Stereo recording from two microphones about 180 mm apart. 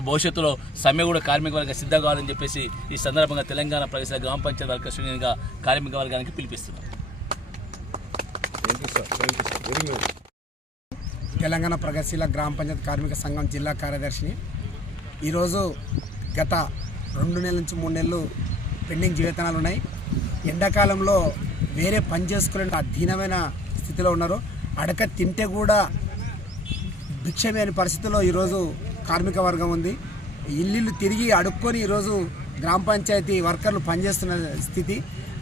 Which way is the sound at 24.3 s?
30° left (ahead or behind).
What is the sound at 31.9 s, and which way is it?
A man's voice, 30° left (ahead or behind).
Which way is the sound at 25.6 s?
35° left (ahead or behind).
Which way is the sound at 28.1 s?
15° left (ahead or behind).